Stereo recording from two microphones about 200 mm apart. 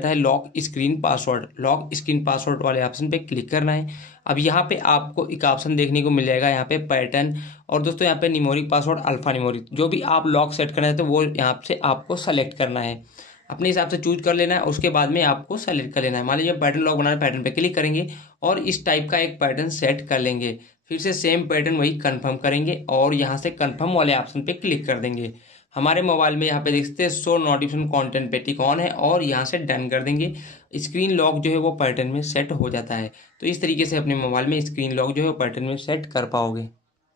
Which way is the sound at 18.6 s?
40° left (ahead or behind).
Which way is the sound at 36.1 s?
15° left (ahead or behind).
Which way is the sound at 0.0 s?
40° left (ahead or behind).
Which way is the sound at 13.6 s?
45° left (ahead or behind).